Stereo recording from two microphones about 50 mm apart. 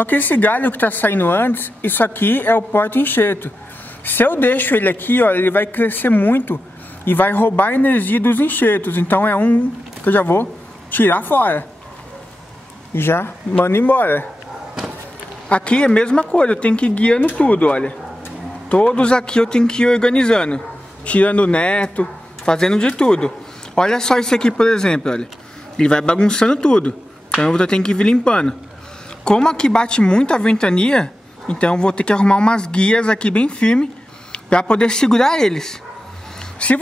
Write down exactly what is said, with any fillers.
Só que esse galho que está saindo antes, isso aqui é o porta-enxerto. Se eu deixo ele aqui, ó, ele vai crescer muito e vai roubar a energia dos enxertos. Então é um que eu já vou tirar fora e já mando embora. Aqui é a mesma coisa, eu tenho que ir guiando tudo, olha. Todos aqui eu tenho que ir organizando, tirando o neto, fazendo de tudo. Olha só isso aqui, por exemplo, olha. Ele vai bagunçando tudo, então eu vou ter que vir limpando. Como aqui bate muita ventania, então eu vou ter que arrumar umas guias aqui bem firmes para poder segurar eles.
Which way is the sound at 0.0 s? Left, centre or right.
Left.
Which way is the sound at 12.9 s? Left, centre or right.
Left.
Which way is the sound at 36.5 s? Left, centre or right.
Left.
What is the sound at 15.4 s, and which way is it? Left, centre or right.
A woman's voice, left.